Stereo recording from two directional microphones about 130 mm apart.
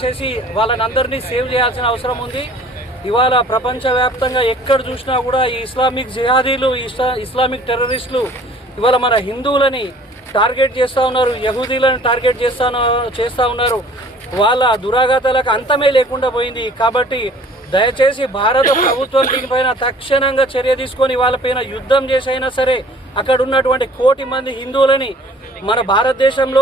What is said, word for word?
చేసి వాళ్ళని అందరినీ సేవ్ చేయాల్సిన అవసరం ఉంది. ఇవాళ ప్రపంచవ్యాప్తంగా ఎక్కడ చూసినా కూడా ఈ ఇస్లామిక్ జిహాదీలు, ఇస్లామిక్ టెర్రరిస్టులు ఇవాళ మన హిందువులని టార్గెట్ చేస్తూ ఉన్నారు, యహూదీలను టార్గెట్ చేస్తా చేస్తూ ఉన్నారు. వాళ్ళ దురాఘాతాలకు అంతమే లేకుండా పోయింది. కాబట్టి దయచేసి భారత ప్రభుత్వం దీనిపైన తక్షణంగా చర్య తీసుకొని వాళ్ళపైన యుద్ధం చేసైనా సరే అక్కడ ఉన్నటువంటి కోటి మంది హిందువులని మన భారతదేశంలో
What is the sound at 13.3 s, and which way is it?
Speech, 40° left (ahead or behind).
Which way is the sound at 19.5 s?
40° left (ahead or behind).